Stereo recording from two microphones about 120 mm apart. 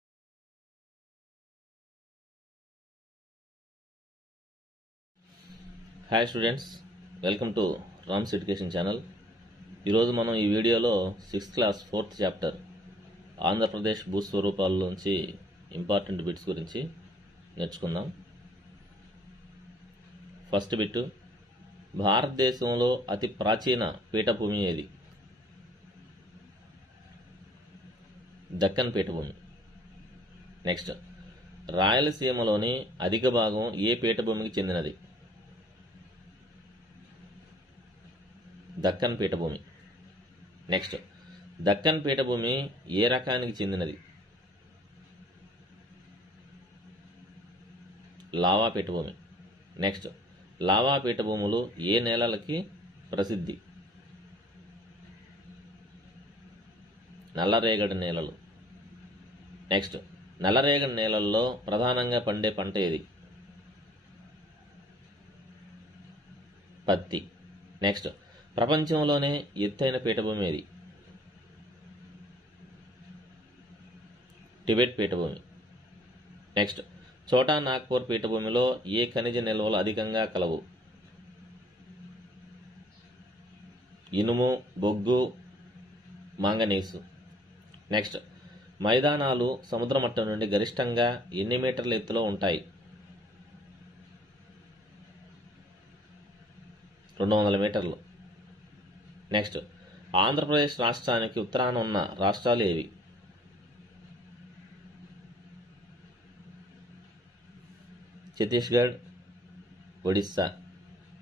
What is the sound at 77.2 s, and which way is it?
Speech, 35° right (ahead or behind).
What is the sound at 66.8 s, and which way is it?
A man's voice, 35° right (ahead or behind).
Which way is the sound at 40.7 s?
40° right (ahead or behind).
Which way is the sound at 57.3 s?
35° right (ahead or behind).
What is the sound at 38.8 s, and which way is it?
Speech, 35° right (ahead or behind).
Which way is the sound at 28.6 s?
35° right (ahead or behind).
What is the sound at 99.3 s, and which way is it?
Speech, 35° right (ahead or behind).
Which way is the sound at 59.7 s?
35° right (ahead or behind).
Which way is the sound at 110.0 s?
30° right (ahead or behind).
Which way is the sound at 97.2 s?
40° right (ahead or behind).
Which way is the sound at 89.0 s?
40° right (ahead or behind).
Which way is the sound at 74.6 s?
40° right (ahead or behind).